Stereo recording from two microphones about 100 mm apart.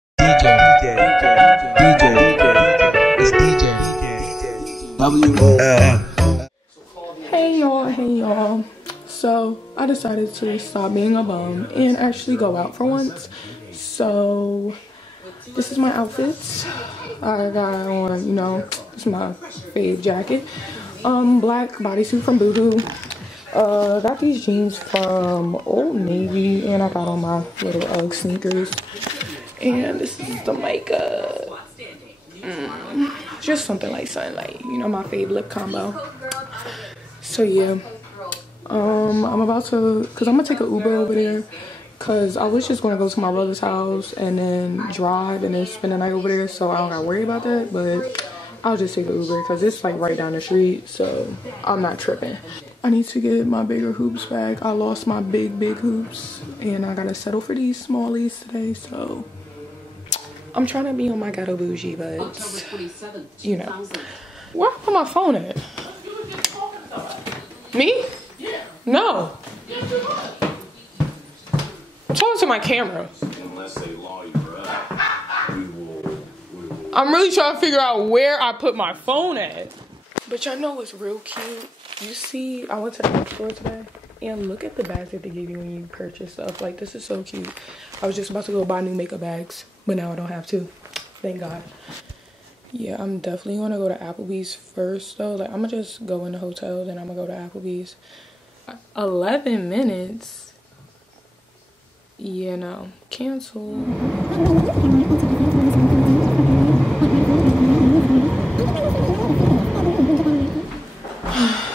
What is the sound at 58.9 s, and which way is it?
Speech, 35° left (ahead or behind).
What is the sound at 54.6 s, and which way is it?
Speech, 40° left (ahead or behind).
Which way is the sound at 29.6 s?
10° right (ahead or behind).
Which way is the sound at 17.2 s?
45° left (ahead or behind).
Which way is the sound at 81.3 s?
15° right (ahead or behind).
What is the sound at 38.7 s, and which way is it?
Speech, 30° left (ahead or behind).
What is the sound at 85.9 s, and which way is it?
A woman's voice, 10° right (ahead or behind).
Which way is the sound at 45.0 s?
50° left (ahead or behind).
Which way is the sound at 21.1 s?
35° left (ahead or behind).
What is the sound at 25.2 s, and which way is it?
Speech, 20° left (ahead or behind).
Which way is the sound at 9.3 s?
55° left (ahead or behind).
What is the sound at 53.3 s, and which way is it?
Speech, 30° left (ahead or behind).